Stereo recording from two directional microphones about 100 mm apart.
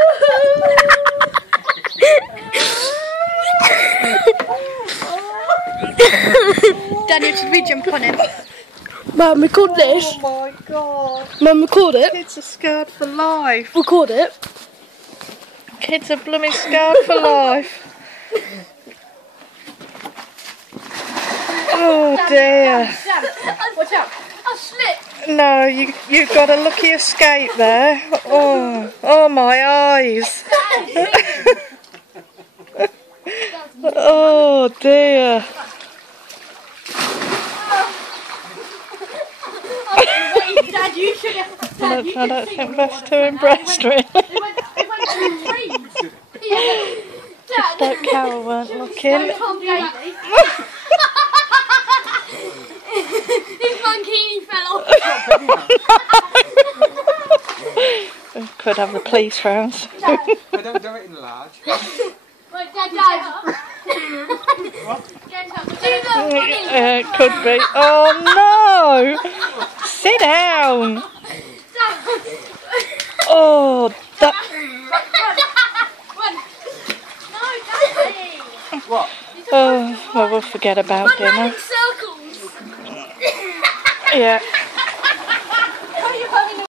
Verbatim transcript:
Daniel, should we jump on him? Mum, record this. Oh my god. Mum, record it. Kids are scared for life. Record it. Kids are blooming scared for life. Oh dear. Dan, Dan, watch out. I'll slip. No, you, you've got a lucky escape there. Oh, oh my eyes. Oh dear. Dad, you should have. Dad, you I don't think best to embrace me. It went, it went through trees. Yeah. Dad, don't Carol weren't looking. His mankini fell off. We could have the police round. I don't do it in large. Right, Dad, Dad. What? Uh, it could be. Oh no! Sit down! Oh, that. What? Oh, well, we'll forget about dinner. Yeah.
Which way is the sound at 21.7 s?
20° left (ahead or behind).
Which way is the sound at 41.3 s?
15° left (ahead or behind).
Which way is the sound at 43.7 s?
15° left (ahead or behind).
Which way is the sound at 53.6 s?
10° left (ahead or behind).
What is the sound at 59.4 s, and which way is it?
Speech, 10° left (ahead or behind).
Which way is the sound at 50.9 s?
20° left (ahead or behind).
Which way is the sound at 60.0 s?
10° left (ahead or behind).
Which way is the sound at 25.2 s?
25° left (ahead or behind).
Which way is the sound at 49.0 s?
20° left (ahead or behind).